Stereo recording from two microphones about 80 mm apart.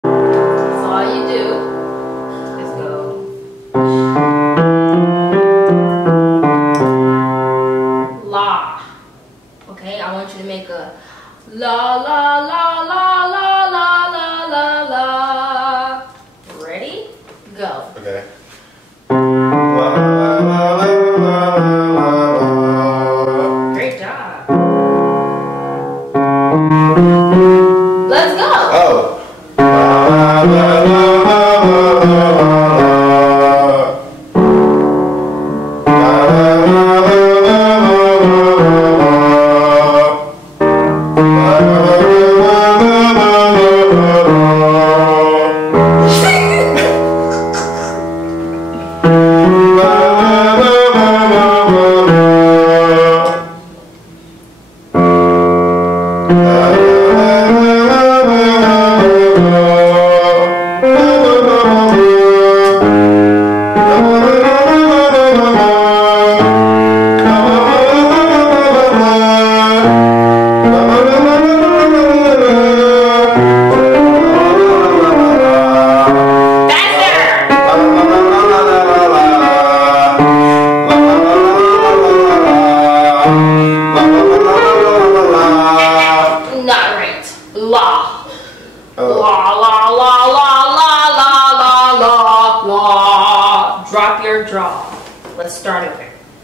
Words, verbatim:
all you do is go. La. Okay, I want you to make a la la la la la la la la la. Ready? Go. Okay. La la la la la la la. Great job. Let's go. Oh. La la la la la la Drop your jaw. Let's start over.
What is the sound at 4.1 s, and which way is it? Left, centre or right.
Music, centre.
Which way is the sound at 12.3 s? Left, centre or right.
Centre.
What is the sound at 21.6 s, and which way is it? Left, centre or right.
Music, centre.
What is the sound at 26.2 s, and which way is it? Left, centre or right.
Piano, centre.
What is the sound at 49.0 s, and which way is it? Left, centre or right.
Music, centre.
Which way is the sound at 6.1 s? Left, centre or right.
Centre.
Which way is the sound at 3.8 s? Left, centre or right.
Centre.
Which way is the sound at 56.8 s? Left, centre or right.
Centre.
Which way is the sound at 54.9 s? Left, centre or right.
Centre.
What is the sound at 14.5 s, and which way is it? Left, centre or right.
Music, centre.